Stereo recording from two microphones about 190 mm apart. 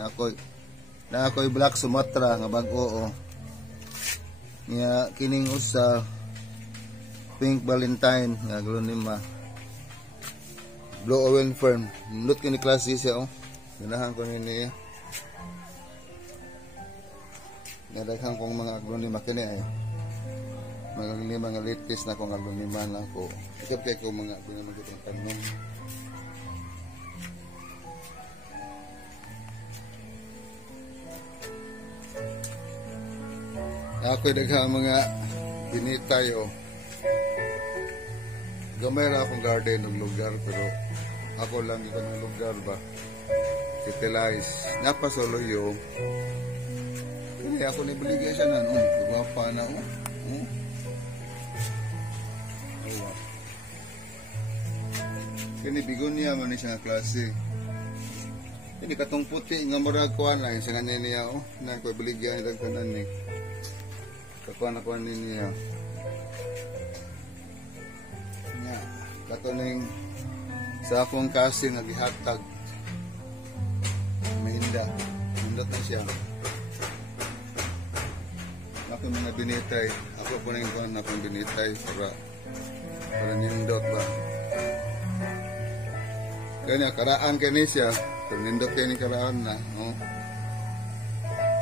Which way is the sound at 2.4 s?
5° left (ahead or behind).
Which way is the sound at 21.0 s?
30° left (ahead or behind).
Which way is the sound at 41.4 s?
25° left (ahead or behind).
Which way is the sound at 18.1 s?
20° left (ahead or behind).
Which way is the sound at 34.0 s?
30° left (ahead or behind).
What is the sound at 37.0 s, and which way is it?
Music, 50° right (ahead or behind).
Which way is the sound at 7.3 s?
15° left (ahead or behind).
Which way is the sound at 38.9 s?
20° left (ahead or behind).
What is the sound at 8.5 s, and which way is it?
A man's voice, 5° left (ahead or behind).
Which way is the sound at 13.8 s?
15° left (ahead or behind).